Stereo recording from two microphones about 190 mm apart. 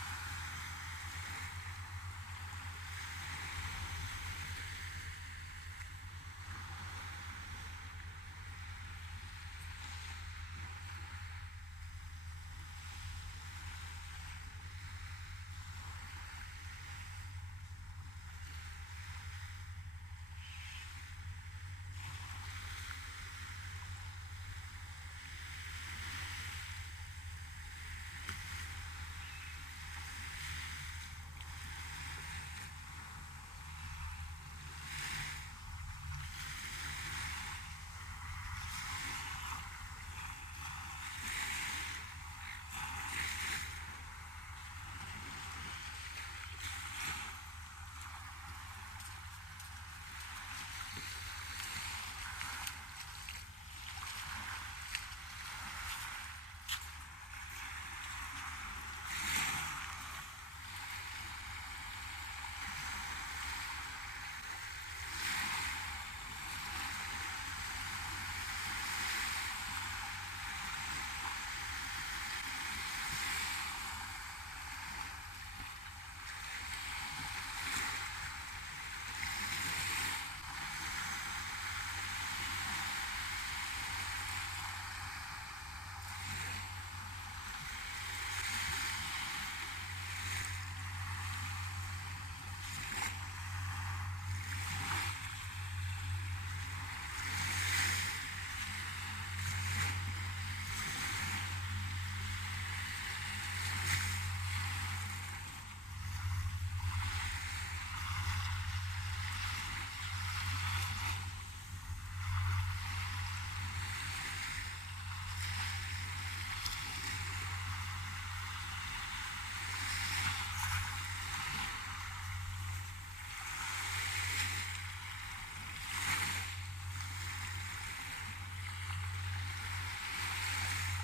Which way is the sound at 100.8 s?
60° left (ahead or behind).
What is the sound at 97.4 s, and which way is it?
Vehicle, 55° left (ahead or behind).